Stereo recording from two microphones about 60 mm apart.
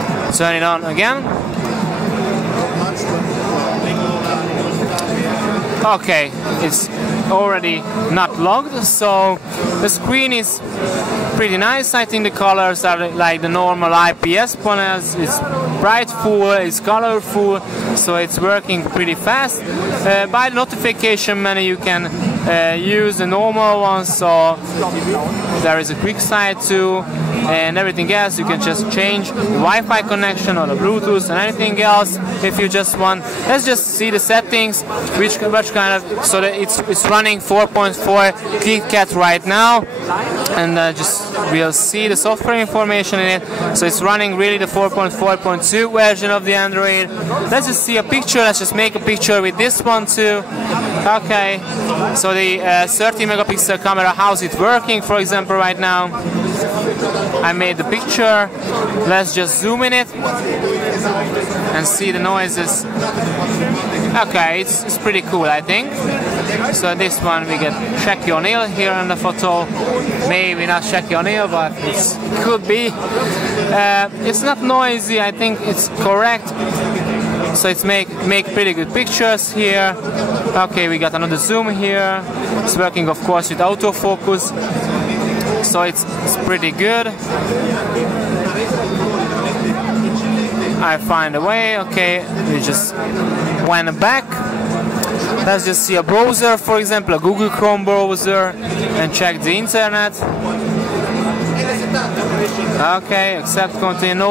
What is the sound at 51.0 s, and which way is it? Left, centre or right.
Speech, centre.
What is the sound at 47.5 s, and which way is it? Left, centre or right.
Speech, left.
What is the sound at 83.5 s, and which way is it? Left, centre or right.
Speech, centre.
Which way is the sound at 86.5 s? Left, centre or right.
Left.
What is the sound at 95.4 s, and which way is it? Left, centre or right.
Speech, left.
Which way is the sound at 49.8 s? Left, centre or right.
Left.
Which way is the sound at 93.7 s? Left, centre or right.
Left.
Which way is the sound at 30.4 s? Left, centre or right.
Left.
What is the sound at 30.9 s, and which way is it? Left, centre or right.
Speech, left.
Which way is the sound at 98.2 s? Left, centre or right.
Left.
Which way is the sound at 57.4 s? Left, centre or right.
Centre.